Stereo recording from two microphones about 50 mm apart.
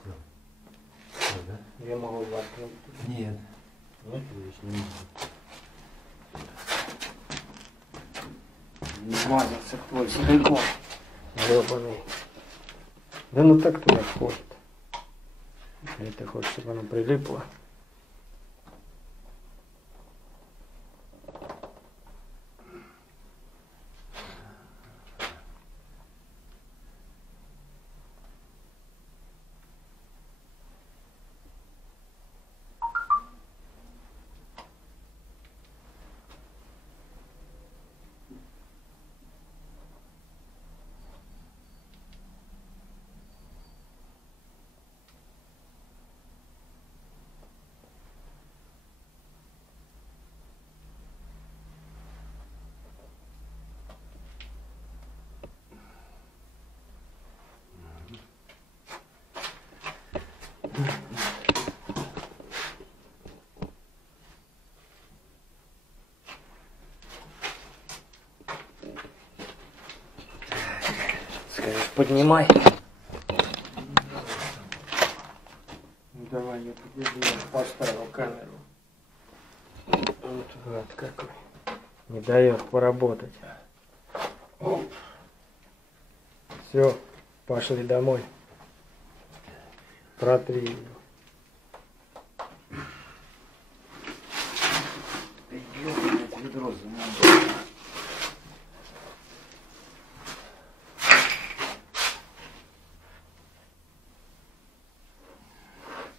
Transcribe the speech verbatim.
Я могу воткнуть? Нет. Нет, здесь не могу. Не смазался твой силикон. Гребаный. Да ну так туда входит. Или ты хочешь, чтобы оно прилипло? Скажешь, поднимай. Ну, давай, я поставил камеру. Вот гад какой. Не дает поработать. Все, пошли домой. Протри ее. Ведро замолчало.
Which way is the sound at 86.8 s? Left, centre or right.
Centre.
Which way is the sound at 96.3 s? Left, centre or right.
Right.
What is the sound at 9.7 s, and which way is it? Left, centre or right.
Speech, centre.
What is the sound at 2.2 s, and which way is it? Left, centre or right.
Speech, centre.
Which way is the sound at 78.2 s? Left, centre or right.
Centre.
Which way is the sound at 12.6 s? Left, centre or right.
Right.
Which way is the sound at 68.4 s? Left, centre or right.
Right.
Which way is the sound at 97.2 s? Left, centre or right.
Right.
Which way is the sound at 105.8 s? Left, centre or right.
Right.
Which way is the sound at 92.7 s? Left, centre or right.
Right.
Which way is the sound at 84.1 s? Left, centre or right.
Centre.